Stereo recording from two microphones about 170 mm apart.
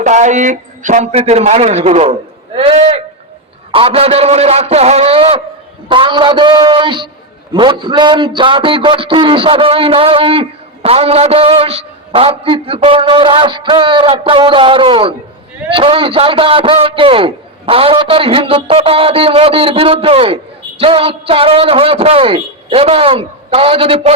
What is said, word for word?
তাই সম্প্রীতির মানুষগুলো। আপনাদের মনে রাখতে হবে, বাংলাদেশ মুসলিম জাতি গোষ্ঠী হিসাবেই নয়, বাংলাদেশ ভাতৃত্বপূর্ণ রাষ্ট্রের একটা উদাহরণ। সেই জায়গা থেকে ভারতের হিন্দুত্ববাদী মোদীর বিরুদ্ধে যে উচ্চারণ হয়েছে এবং তারা যদি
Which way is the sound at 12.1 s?
35° right (ahead or behind).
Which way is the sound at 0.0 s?
45° right (ahead or behind).